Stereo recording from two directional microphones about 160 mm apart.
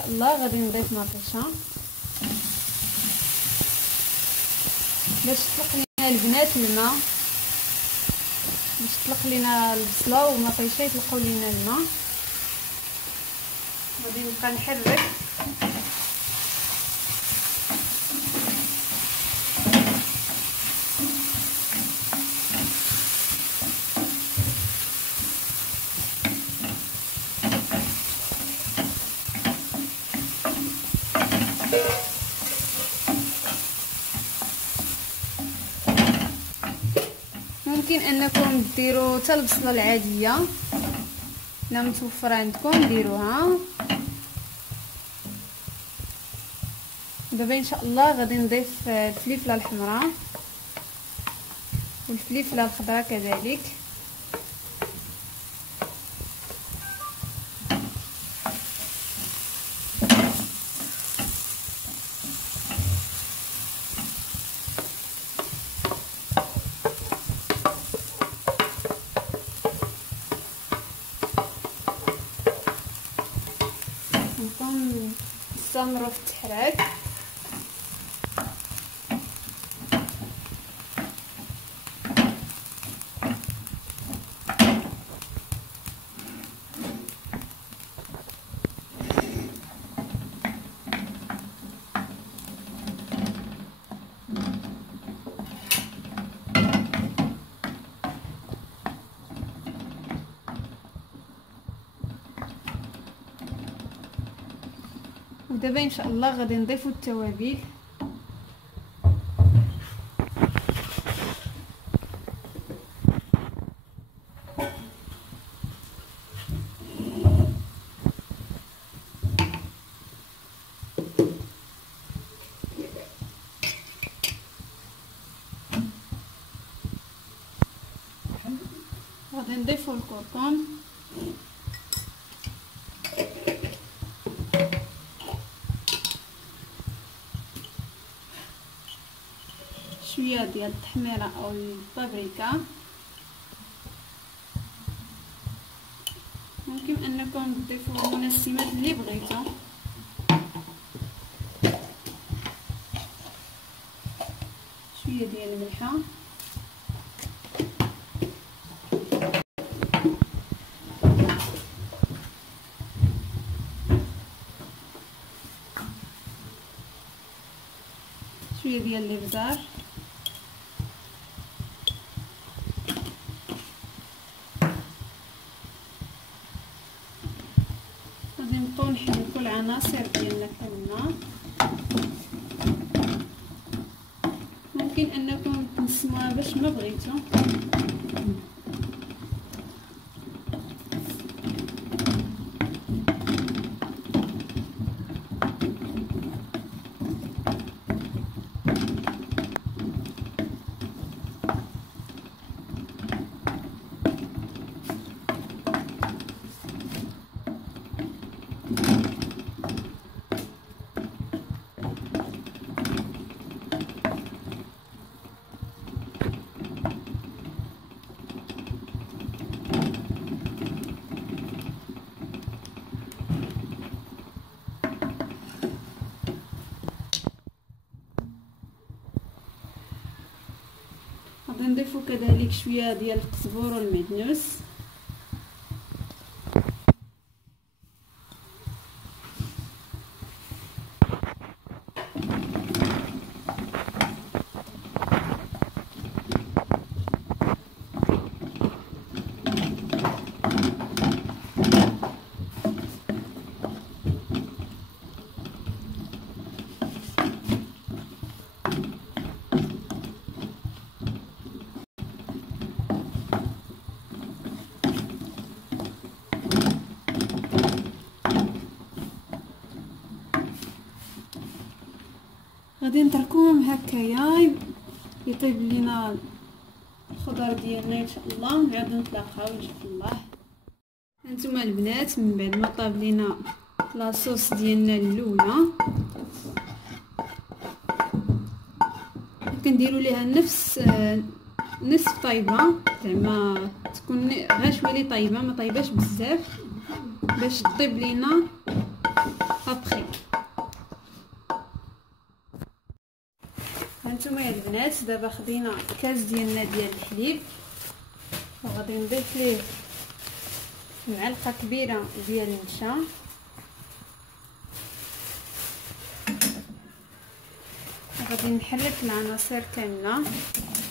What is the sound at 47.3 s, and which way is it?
Speech, 25° left (ahead or behind).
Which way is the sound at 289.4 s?
25° right (ahead or behind).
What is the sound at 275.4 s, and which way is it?
Speech, 30° right (ahead or behind).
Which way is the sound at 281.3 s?
30° right (ahead or behind).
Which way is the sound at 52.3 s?
20° left (ahead or behind).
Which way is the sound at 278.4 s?
40° right (ahead or behind).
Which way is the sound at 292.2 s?
30° right (ahead or behind).